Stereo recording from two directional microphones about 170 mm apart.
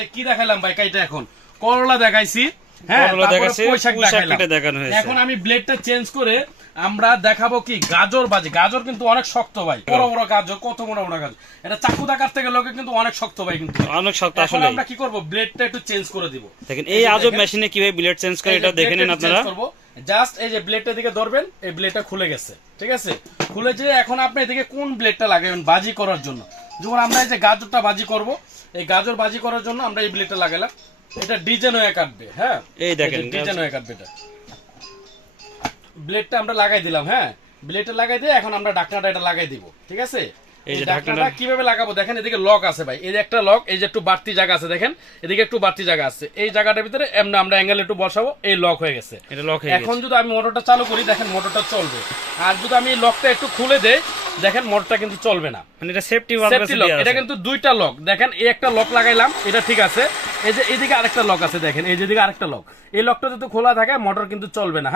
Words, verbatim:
কি দেখালাম ভাই কাইটা এখন করলা দেখাইছি হ্যাঁ পোশাক দেখানো হয়েছে এখন আমি ব্লেডটা চেঞ্জ করে আমরা দেখাবো কি গাজর বাজি গাজর কিন্তু অনেক শক্ত ভাই বড় বড় গাজর কত বড় বড় গাজর এটা চাকু দা কাটতে গেলে কিন্তু অনেক শক্ত ভাই কিন্তু অনেক শক্ত আসলে আমরা কি করব ব্লেডটা একটু চেঞ্জ করে দিব দেখেন এই আজব মেশিনে কিভাবে ব্লেড চেঞ্জ করে এটা দেখে নেন আপনারা জাস্ট এই যে ব্লেডটার দিকে ধরবেন এই ব্লেডটা খুলে গেছে ঠিক আছে খুলে যে এখন আপনি এদিকে কোন ব্লেডটা লাগাবেন বাজি করার জন্য যখন আমরা এই যে গাজরটা বাজি করব এই গাজর বাজি করার জন্য আমরা এই ব্লেডটা লাগালাম এটা ডিজাইন হয়ে কাটবে হ্যাঁ এই দেখেন ডিজাইন হয়ে কাটবে এটা ব্লেডটা আমরা লাগাই দিলাম হ্যাঁ ব্লেডটা লাগাই দিয়ে এখন আমরা ঢাকনাটা এটা লাগাই দিব ঠিক আছে এই যে ঢাকনাটা কিভাবে লাগাবো দেখেন এদিকে লক আছে ভাই এই যে একটা লক এই যে একটু বাড়তি জায়গা আছে দেখেন এদিকে একটু বাড়তি জায়গা আছে এই জায়গাটার ভিতরে এমনি আমরা অ্যাঙ্গেল একটু বসাবো এই লক হয়ে গেছে এটা লক হয়ে গেছে এখন যদি আমি মোটরটা চালু করি দেখেন মোটরটা চলবে আর যদি আমি লকটা একটু খুলে দেই দেখেন মোটরটা কিন্তু চলবে না মানে এটা সেফটি সেফটি লক এটা কিন্তু দুইটা লক দেখেন এই একটা লক লাগাইলাম এটা ঠিক আছে এই যে এইদিকে আরেকটা লক আছে দেখেন এই যে দিকে আরেকটা লক এই লকটা যদি খোলা থাকে মোটর কিন্তু চলবে না।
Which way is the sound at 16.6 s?
5° right (ahead or behind).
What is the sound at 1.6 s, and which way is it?
Speech, 5° left (ahead or behind).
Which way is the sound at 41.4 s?
15° left (ahead or behind).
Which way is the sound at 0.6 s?
20° left (ahead or behind).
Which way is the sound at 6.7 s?
25° right (ahead or behind).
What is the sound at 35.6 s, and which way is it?
Speech, 20° left (ahead or behind).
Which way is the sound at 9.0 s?
10° left (ahead or behind).